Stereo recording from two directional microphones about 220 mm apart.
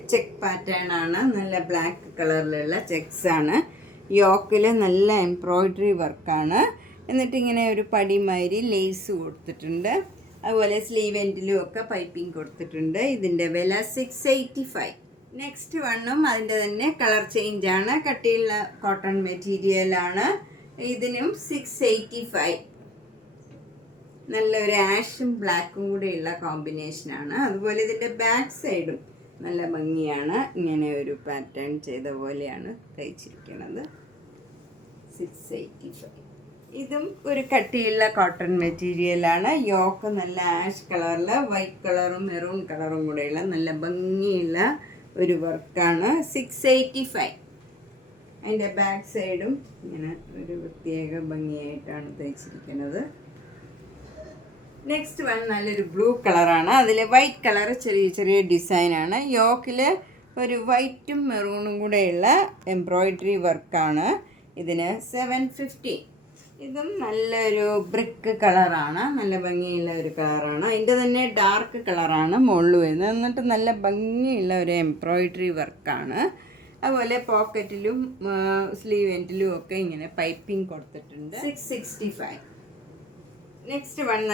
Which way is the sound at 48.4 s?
15° right (ahead or behind).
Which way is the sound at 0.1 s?
10° right (ahead or behind).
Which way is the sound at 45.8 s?
15° right (ahead or behind).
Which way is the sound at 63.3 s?
30° right (ahead or behind).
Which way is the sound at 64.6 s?
20° right (ahead or behind).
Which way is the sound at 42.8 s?
10° right (ahead or behind).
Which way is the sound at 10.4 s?
25° right (ahead or behind).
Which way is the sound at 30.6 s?
30° right (ahead or behind).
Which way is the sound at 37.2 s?
5° right (ahead or behind).